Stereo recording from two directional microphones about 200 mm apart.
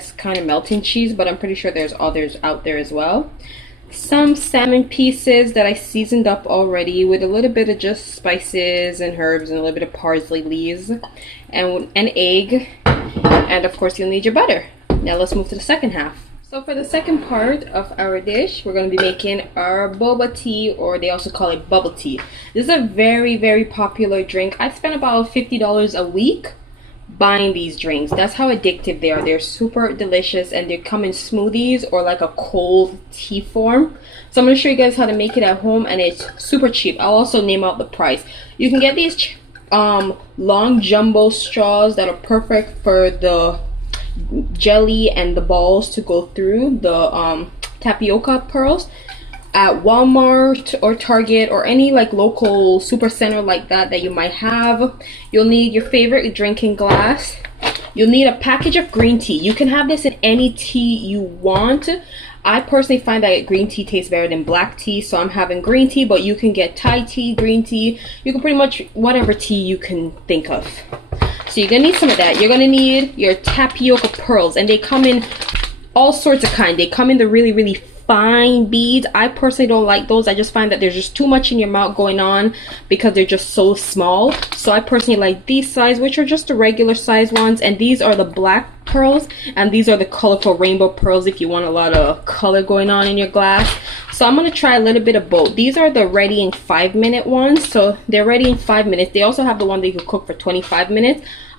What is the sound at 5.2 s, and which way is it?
A woman's voice, 45° left (ahead or behind).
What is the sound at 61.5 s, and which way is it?
Speech, 40° left (ahead or behind).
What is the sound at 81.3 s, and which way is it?
Speech, 40° left (ahead or behind).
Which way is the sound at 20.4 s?
45° left (ahead or behind).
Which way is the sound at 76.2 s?
45° left (ahead or behind).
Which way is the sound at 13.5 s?
40° left (ahead or behind).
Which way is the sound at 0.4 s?
50° left (ahead or behind).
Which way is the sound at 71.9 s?
50° left (ahead or behind).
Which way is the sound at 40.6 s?
40° left (ahead or behind).